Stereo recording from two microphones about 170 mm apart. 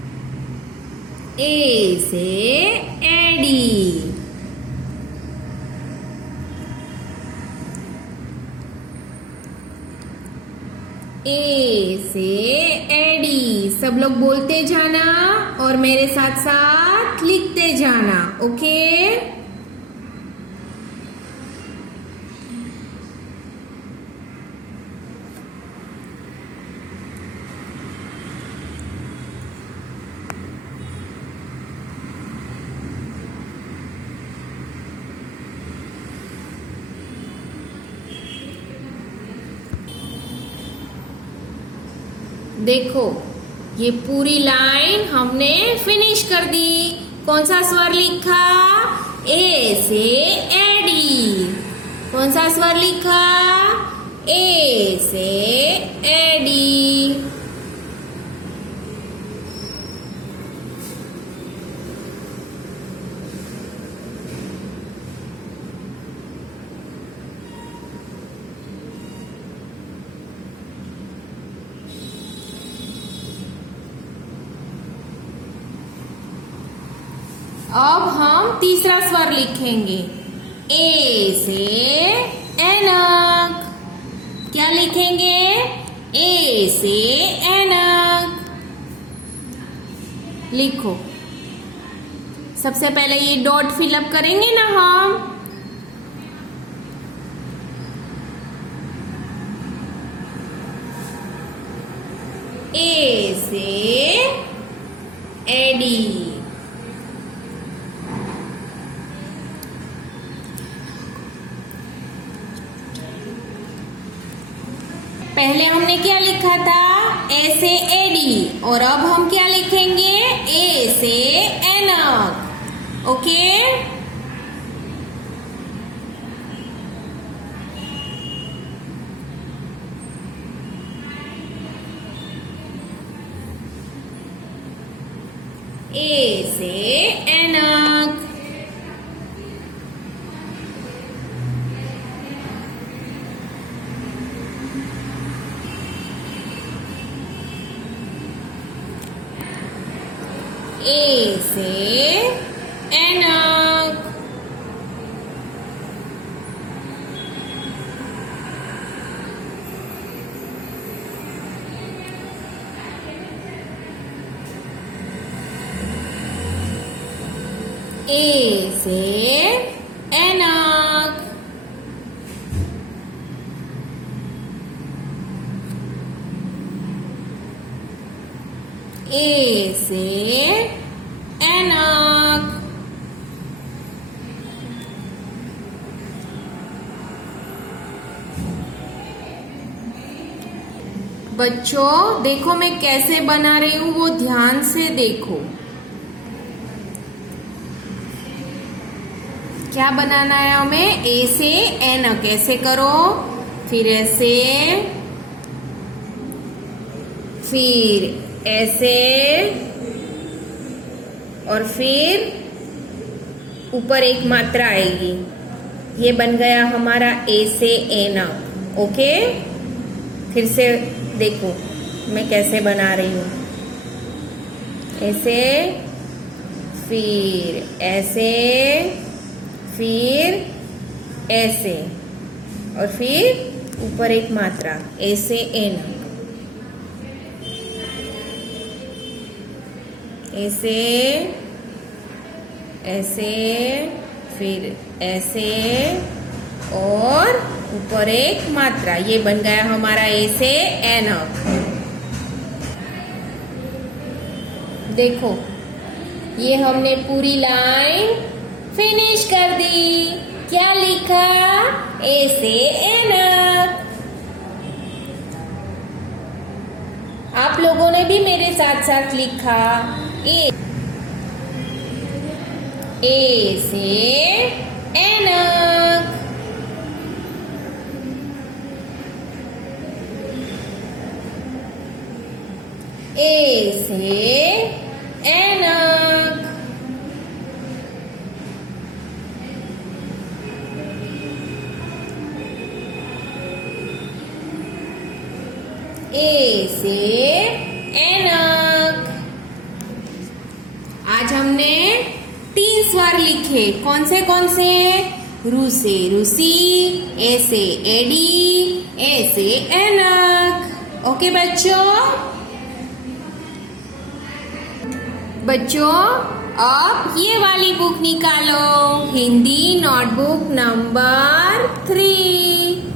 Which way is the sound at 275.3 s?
25° right (ahead or behind).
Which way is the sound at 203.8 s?
25° right (ahead or behind).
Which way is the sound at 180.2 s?
30° right (ahead or behind).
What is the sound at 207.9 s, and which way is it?
A woman's voice, 50° right (ahead or behind).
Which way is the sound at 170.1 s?
35° right (ahead or behind).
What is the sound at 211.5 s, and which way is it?
Speech, 10° right (ahead or behind).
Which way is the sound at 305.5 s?
45° right (ahead or behind).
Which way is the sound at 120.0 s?
30° right (ahead or behind).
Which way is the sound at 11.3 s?
20° right (ahead or behind).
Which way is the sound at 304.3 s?
40° right (ahead or behind).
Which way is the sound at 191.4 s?
20° right (ahead or behind).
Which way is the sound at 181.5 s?
30° right (ahead or behind).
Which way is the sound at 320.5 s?
10° right (ahead or behind).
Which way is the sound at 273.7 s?
25° right (ahead or behind).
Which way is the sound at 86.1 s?
30° right (ahead or behind).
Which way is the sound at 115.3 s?
35° right (ahead or behind).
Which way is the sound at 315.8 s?
10° right (ahead or behind).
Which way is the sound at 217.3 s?
50° right (ahead or behind).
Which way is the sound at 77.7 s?
25° right (ahead or behind).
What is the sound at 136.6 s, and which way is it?
Female singing, 45° right (ahead or behind).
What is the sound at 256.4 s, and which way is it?
A woman's voice, 25° right (ahead or behind).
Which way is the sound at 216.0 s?
10° right (ahead or behind).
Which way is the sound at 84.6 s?
30° right (ahead or behind).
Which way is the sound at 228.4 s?
15° right (ahead or behind).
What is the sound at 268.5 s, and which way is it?
A woman's voice, 25° right (ahead or behind).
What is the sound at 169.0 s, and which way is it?
Speech, 35° right (ahead or behind).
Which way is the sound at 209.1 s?
15° right (ahead or behind).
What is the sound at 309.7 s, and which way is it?
A woman's voice, 50° right (ahead or behind).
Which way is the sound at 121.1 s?
30° right (ahead or behind).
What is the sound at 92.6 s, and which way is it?
A woman's voice, 25° right (ahead or behind).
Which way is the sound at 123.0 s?
35° right (ahead or behind).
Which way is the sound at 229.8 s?
15° right (ahead or behind).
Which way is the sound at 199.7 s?
15° right (ahead or behind).